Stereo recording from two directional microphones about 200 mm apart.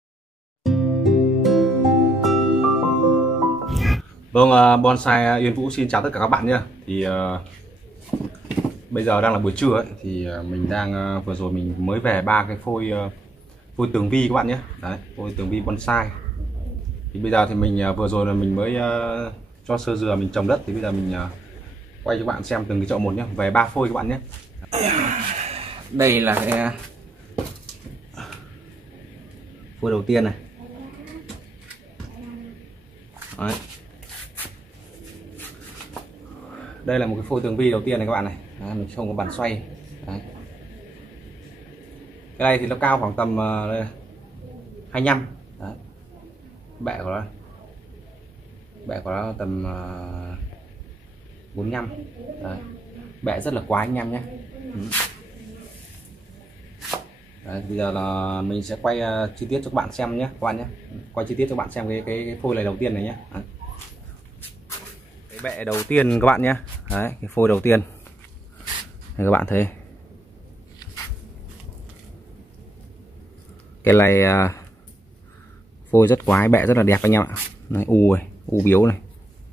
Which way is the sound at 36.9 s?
5° left (ahead or behind).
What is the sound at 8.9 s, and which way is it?
Speech, 5° left (ahead or behind).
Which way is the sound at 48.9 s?
5° left (ahead or behind).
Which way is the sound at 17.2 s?
5° left (ahead or behind).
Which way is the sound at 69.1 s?
10° left (ahead or behind).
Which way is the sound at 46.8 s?
5° left (ahead or behind).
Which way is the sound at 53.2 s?
5° left (ahead or behind).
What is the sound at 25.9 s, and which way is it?
Speech, 10° right (ahead or behind).